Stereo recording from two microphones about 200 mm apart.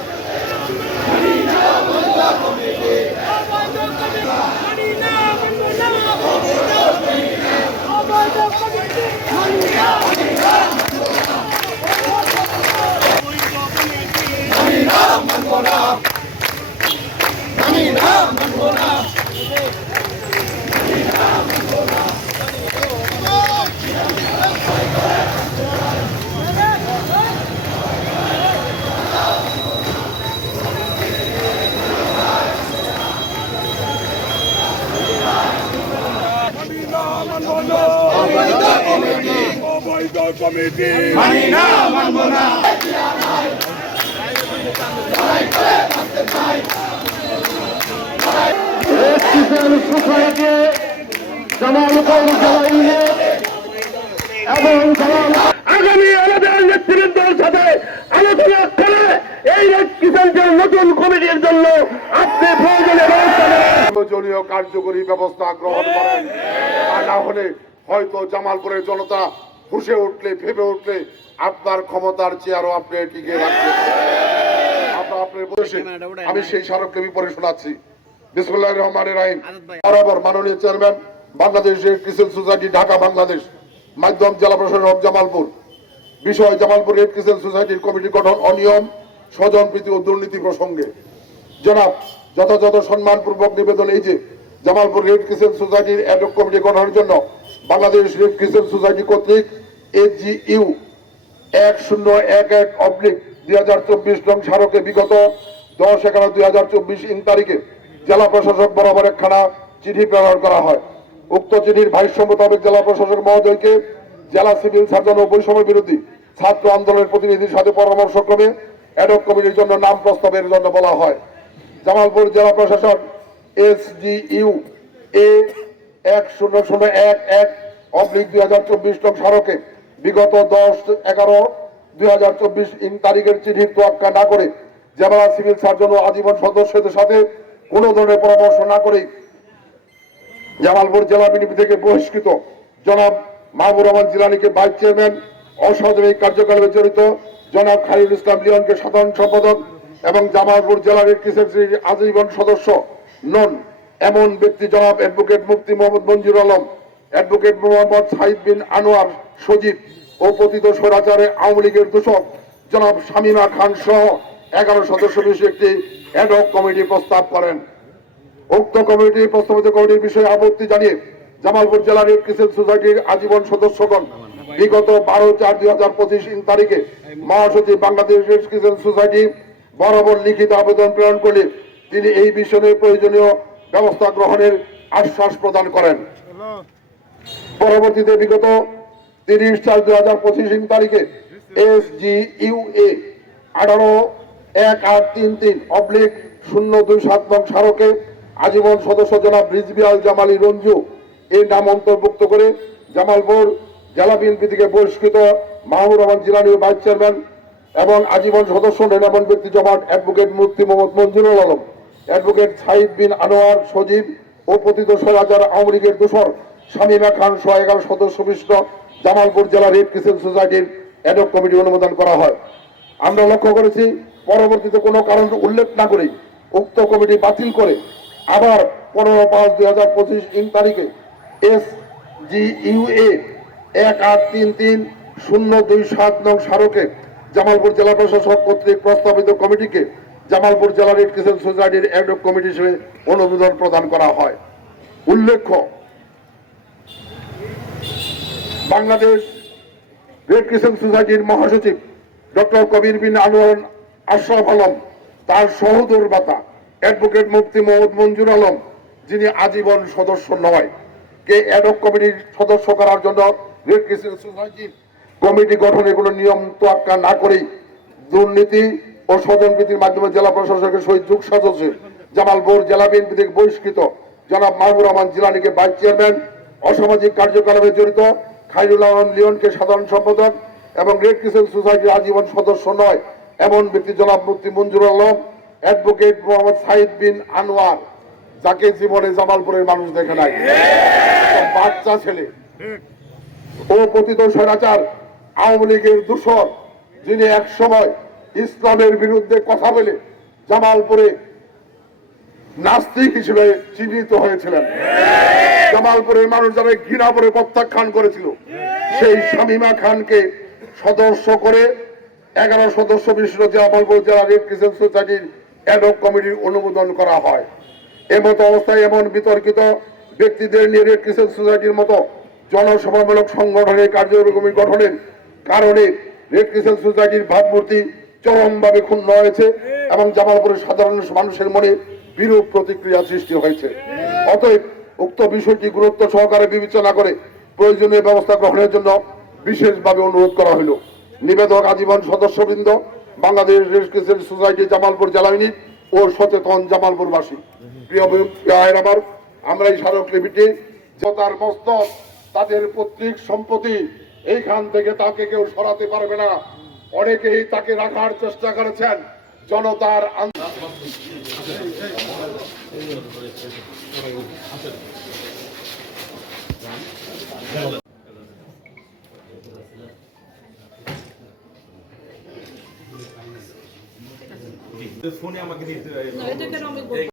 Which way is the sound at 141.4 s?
40° left (ahead or behind).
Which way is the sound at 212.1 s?
30° left (ahead or behind).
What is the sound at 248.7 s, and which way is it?
A man's voice, 40° left (ahead or behind).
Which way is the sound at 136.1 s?
40° left (ahead or behind).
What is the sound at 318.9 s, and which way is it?
Speech, 40° left (ahead or behind).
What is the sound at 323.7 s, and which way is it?
A man's voice, 55° left (ahead or behind).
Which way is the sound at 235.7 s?
40° left (ahead or behind).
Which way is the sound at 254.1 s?
40° left (ahead or behind).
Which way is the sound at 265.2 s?
35° left (ahead or behind).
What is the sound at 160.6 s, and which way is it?
Speech, 45° left (ahead or behind).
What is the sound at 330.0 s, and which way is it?
A man's voice, 30° left (ahead or behind).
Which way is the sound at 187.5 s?
45° left (ahead or behind).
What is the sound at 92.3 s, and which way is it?
A man's voice, 30° left (ahead or behind).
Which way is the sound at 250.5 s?
40° left (ahead or behind).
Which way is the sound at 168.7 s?
40° left (ahead or behind).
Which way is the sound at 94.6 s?
35° left (ahead or behind).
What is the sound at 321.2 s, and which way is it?
Speech, 40° left (ahead or behind).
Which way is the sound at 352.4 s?
25° right (ahead or behind).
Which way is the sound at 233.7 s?
40° left (ahead or behind).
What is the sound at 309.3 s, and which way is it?
Speech, 40° left (ahead or behind).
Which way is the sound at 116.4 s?
25° left (ahead or behind).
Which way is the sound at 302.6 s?
40° left (ahead or behind).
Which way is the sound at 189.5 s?
40° left (ahead or behind).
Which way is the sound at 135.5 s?
25° left (ahead or behind).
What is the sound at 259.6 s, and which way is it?
A man's voice, 45° left (ahead or behind).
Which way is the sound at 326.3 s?
40° left (ahead or behind).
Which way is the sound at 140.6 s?
40° left (ahead or behind).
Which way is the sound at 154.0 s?
40° left (ahead or behind).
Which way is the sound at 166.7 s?
45° left (ahead or behind).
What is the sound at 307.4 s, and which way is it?
Speech, 40° left (ahead or behind).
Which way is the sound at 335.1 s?
35° left (ahead or behind).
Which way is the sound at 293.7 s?
40° left (ahead or behind).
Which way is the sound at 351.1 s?
10° right (ahead or behind).